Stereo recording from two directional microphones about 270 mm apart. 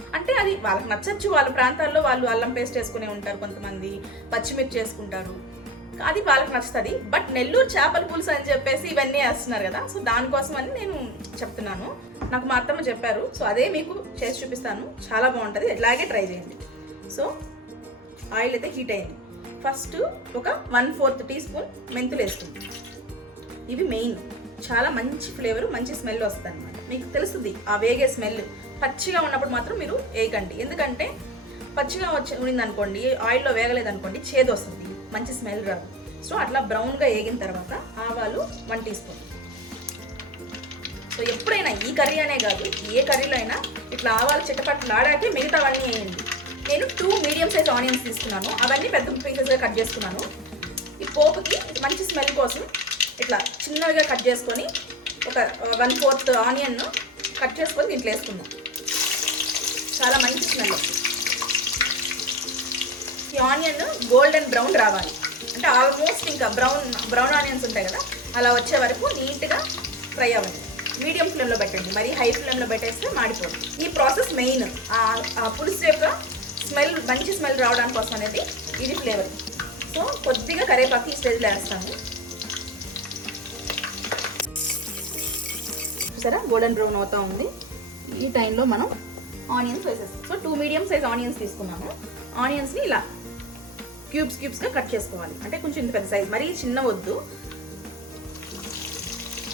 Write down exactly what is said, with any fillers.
అంటే అది వాళ్ళకి నచ్చచ్చు, వాళ్ళ ప్రాంతాల్లో వాళ్ళు అల్లం పేస్ట్ వేసుకునే ఉంటారు, కొంతమంది పచ్చిమిర్చి చేసుకుంటారు, అది వాళ్ళకి నచ్చుతుంది. బట్ నెల్లూరు చేపల పులుసు అని చెప్పేసి ఇవన్నీ వేస్తున్నారు కదా, సో దానికోసం అని నేను చెప్తున్నాను. నాకు మా అత్తమ్మ చెప్పారు, సో అదే మీకు చేసి చూపిస్తాను. చాలా బాగుంటుంది, ఇలాగే ట్రై చేయండి. సో ఆయిల్ అయితే హీట్ అయింది. ఫస్ట్ ఒక వన్ ఫోర్త్ టీ స్పూన్ మెంతులు వేసుకుంటాం. ఇవి మెయిన్, చాలా మంచి ఫ్లేవర్, మంచి స్మెల్ వస్తుంది అనమాట. మీకు తెలుస్తుంది ఆ వేగే స్మెల్. పచ్చిగా ఉన్నప్పుడు మాత్రం మీరు వేయకండి, ఎందుకంటే పచ్చిగా వచ్చి ఉండింది అనుకోండి, ఆయిల్లో వేగలేదు అనుకోండి, చేదు వస్తుంది, మంచి స్మెల్ రాదు. సో అట్లా బ్రౌన్గా వేగిన తర్వాత ఆవాలు వన్ టీ స్పూన్. సో ఎప్పుడైనా ఈ కర్రీ అనే కాదు, ఏ కర్రీలో అయినా ఇట్లా ఆవాలు చిట్టపట్లు ఆడాకే మిగతావన్నీ వేయండి. నేను టూ మీడియం సైజ్ ఆనియన్స్ తీసుకున్నాను, అవన్నీ పెద్ద పీసెస్గా కట్ చేసుకున్నాను. ఈ పోపుకి మంచి స్మెల్ కోసం ఇట్లా చిన్నగా కట్ చేసుకొని ఒక వన్ ఫోర్త్ ఆనియన్ కట్ చేసుకొని దీంట్లో వేసుకుందాం. చాలా మంచి స్మెల్ వస్తుంది. ఈ ఆనియన్ గోల్డెన్ బ్రౌన్ రావాలి, అంటే ఆల్మోస్ట్ ఇంకా బ్రౌన్ బ్రౌన్ ఆనియన్స్ ఉంటాయి కదా, అలా వచ్చే వరకు నీట్గా ఫ్రై అవ్వండి. మీడియం ఫ్లేమ్లో పెట్టండి, మరి హై ఫ్లేమ్లో పెట్టేస్తే మాడిపోదు. ఈ ప్రాసెస్ మెయిన్, ఆ పులుసు యొక్క స్మెల్ మంచి స్మెల్ రావడానికి కోసం అనేది ఇది ఫ్లేవర్. సో కొద్దిగా కరివేపాకు ఈ స్టేజ్లో వేస్తాను. సరే గోల్డెన్ బ్రౌన్ అవుతా ఉంది. ఈ టైంలో మనం ఆనియన్స్ వేసేస్తాం. So two medium size onions తీసుకున్నాము. ఆనియన్స్ని ఇలా క్యూబ్స్ క్యూబ్స్గా కట్ చేసుకోవాలి, అంటే కొంచెం ఇంత పెద్ద సైజ్, మరీ చిన్న వద్దు.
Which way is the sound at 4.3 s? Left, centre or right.
Centre.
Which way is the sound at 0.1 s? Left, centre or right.
Centre.